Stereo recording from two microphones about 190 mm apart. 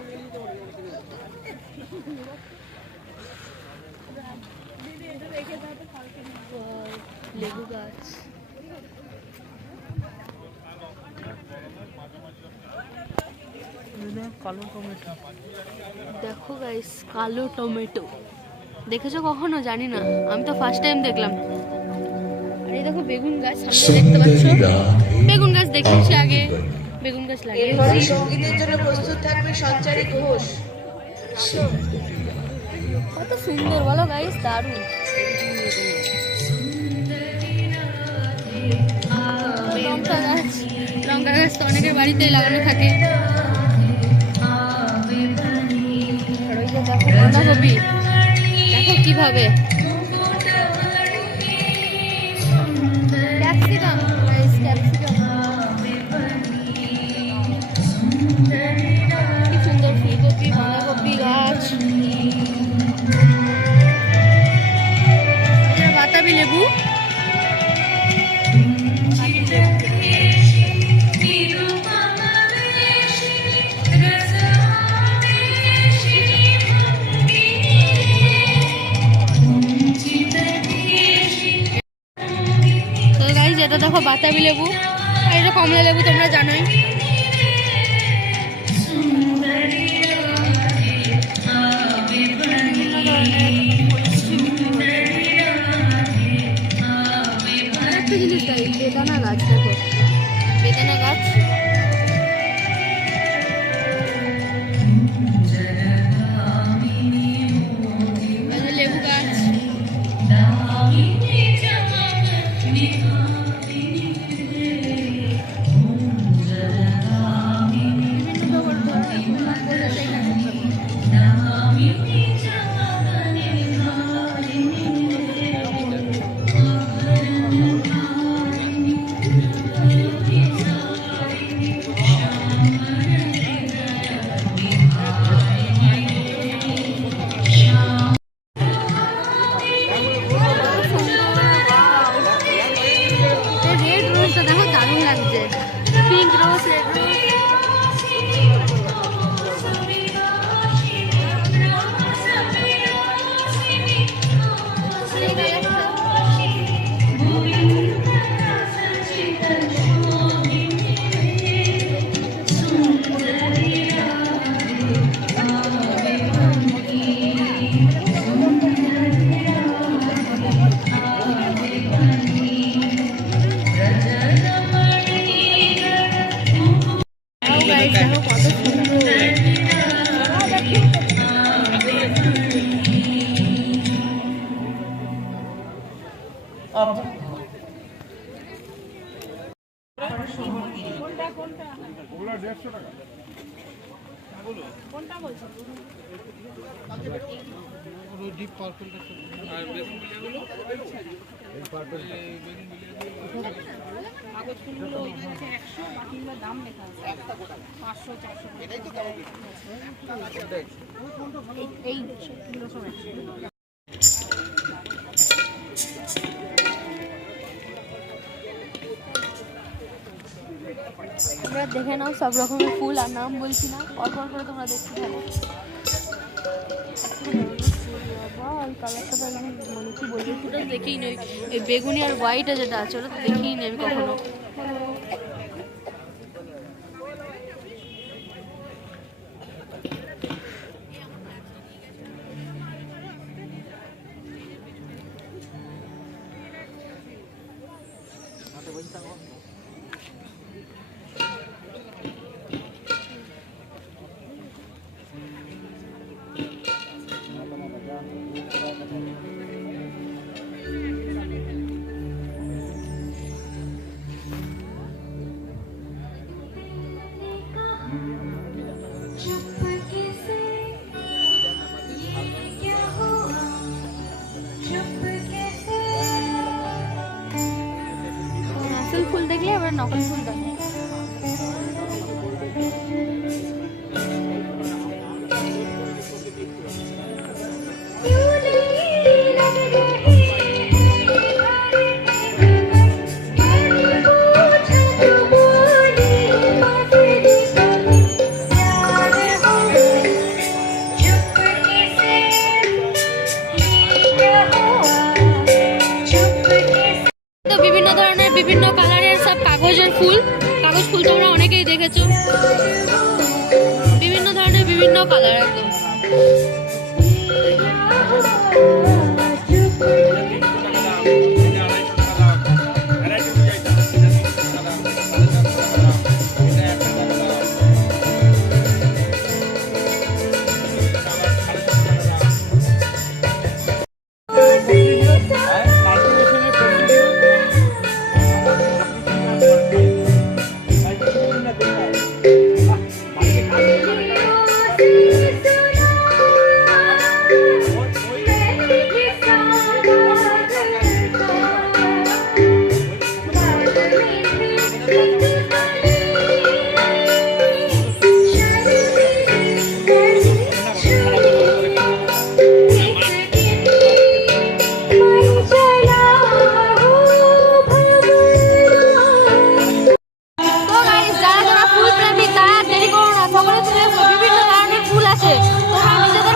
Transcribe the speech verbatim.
লেবু গাছ, কালো টমেটো। দেখো গাইস, কালো টমেটো দেখেছো কখনো? জানি না, আমি তো ফার্স্ট টাইম দেখলাম। আর এই দেখো বেগুন গাছ সামনে দেখতে পাচ্ছ, বেগুন গাছ দেখেছি আগে, বেগুন গাছ লাগিয়েছি। সঙ্গীতের জন্য প্রস্তুত থাকবে সঞ্চারী ঘোষ। কত সুন্দর বলো গাইস, দারুণ। লঙ্কা গাছ, লঙ্কা গাছ তো অনেকের বাড়িতেই লাগানো থাকে। বাঁধাকপি দেখো কিভাবে, ক্যাপসিকাম, ক্যাপসিকাম কি সুন্দর, ফুলকপি, বাঁধাকপি গাছ, বাতাবি লেবু, এটা দেখো বাতাবি লেবু, আর এটা কমলা লেবু তোমরা জানোই। একটা জিনিস তাই, বেদানা গাছ দেখো, বেদানা গাছ। লেবু গাছ, কোনটা কোনটা কোনটা বলছেন? ডিপ পার্পলটা আর বেগুন বিলিয়াগুলো এই পার্পল এই বেগুন বিলিয়াগুলো কাগজগুলো এখানে একশো বাকিগুলো দাম লেখা আছে একটা গোটা পাঁচশো চারশো এটাই তো দাম এই এইগুলো সব একশো। তোমরা দেখে নাও সব রকমের ফুল, আর নাম বলছি না, অল্প করে তোমরা দেখতে থাকো। কালারটা মানে কি বলবো, ফুলটা দেখেই নেই, এই বেগুনি আর হোয়াইটটা যেটা আছে ওটা দেখেই নেই আমি কখনো। ফুল দেখলে এবার নকল ফুল দেখো। বিভিন্ন ধরনের বিভিন্ন কালারের সব কাগজের ফুল, কাগজ ফুল তোমরা অনেকেই দেখেছো, বিভিন্ন ধরনের বিভিন্ন কালার একদম।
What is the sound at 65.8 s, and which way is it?
Music, 80° right.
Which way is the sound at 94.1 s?
80° right.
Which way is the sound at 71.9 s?
50° left (ahead or behind).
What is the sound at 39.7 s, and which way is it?
Carnatic music, 10° left (ahead or behind).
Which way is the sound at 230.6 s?
60° right (ahead or behind).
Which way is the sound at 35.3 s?
55° right (ahead or behind).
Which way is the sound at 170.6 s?
45° left (ahead or behind).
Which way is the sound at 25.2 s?
40° right (ahead or behind).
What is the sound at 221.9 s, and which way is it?
Speech, 25° right (ahead or behind).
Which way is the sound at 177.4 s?
75° right (ahead or behind).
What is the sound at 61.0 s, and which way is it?
Music, 35° right (ahead or behind).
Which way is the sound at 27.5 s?
50° left (ahead or behind).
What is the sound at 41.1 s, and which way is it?
Music, 70° right (ahead or behind).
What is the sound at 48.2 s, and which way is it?
Music, 50° left (ahead or behind).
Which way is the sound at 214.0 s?
90° right.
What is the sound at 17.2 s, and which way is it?
A woman's voice, 25° right (ahead or behind).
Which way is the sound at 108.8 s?
55° right (ahead or behind).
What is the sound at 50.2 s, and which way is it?
Music, 50° left (ahead or behind).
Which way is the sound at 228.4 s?
20° left (ahead or behind).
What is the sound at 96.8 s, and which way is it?
Music, 70° right (ahead or behind).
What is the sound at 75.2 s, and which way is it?
Music, 40° left (ahead or behind).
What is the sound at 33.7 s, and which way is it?
Speech, 30° right (ahead or behind).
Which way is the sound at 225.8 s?
45° left (ahead or behind).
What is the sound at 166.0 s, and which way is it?
Music, 55° left (ahead or behind).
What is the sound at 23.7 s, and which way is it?
A woman's voice, 45° left (ahead or behind).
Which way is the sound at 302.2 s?
65° right (ahead or behind).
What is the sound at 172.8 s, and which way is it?
Music, 50° left (ahead or behind).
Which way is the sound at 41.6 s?
55° right (ahead or behind).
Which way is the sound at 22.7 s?
40° right (ahead or behind).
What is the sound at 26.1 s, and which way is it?
A woman's voice, 60° right (ahead or behind).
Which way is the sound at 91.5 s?
80° right.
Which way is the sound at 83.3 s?
40° right (ahead or behind).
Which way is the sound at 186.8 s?
25° right (ahead or behind).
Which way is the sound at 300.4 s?
90° right.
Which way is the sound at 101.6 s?
55° left (ahead or behind).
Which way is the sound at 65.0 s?
30° left (ahead or behind).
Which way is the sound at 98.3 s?
60° right (ahead or behind).